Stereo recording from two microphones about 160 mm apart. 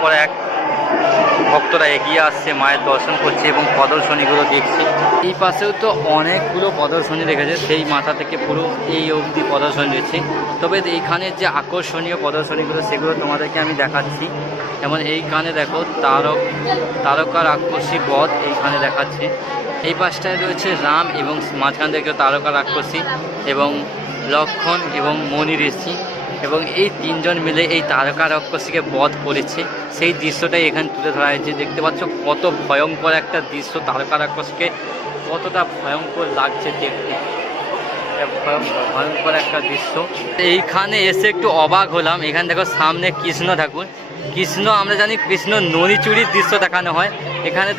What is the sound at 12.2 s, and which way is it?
Speech, 15° left (ahead or behind).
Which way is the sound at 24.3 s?
Centre (ahead or behind).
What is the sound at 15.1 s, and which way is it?
Speech, 5° left (ahead or behind).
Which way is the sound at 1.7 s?
5° left (ahead or behind).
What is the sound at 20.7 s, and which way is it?
Speech, 5° right (ahead or behind).